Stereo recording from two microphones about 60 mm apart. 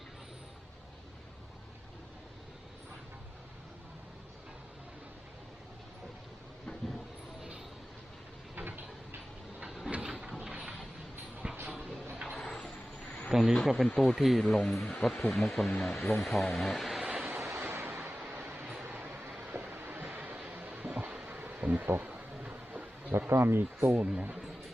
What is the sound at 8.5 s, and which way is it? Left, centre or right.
Train, right.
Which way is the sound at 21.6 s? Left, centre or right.
Right.